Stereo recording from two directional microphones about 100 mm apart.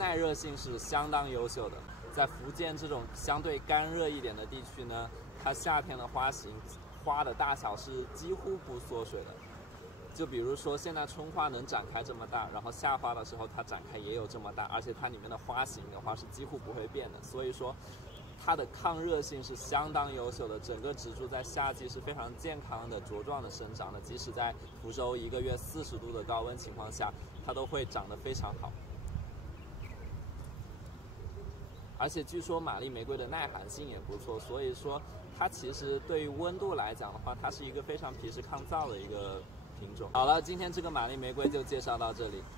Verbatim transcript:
耐热性是相当优秀的。在福建这种相对干热一点的地区呢，它夏天的花型花的大小是几乎不缩水的。就比如说现在春花能展开这么大，然后夏花的时候它展开也有这么大，而且它里面的花型的话是几乎不会变的，所以说它的抗热性是相当优秀的。整个植株在夏季是非常健康的茁壮的生长的，即使在福州一个月四十度的高温情况下，它都会长得非常好。而且据说玛丽玫瑰的耐寒性也不错，所以说它其实对于温度来讲的话，它是一个非常皮实抗燥的一个品种。好了，今天这个玛丽玫瑰就介绍到这里。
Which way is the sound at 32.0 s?
40° left (ahead or behind).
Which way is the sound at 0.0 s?
40° left (ahead or behind).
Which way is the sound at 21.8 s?
40° left (ahead or behind).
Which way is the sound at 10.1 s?
35° left (ahead or behind).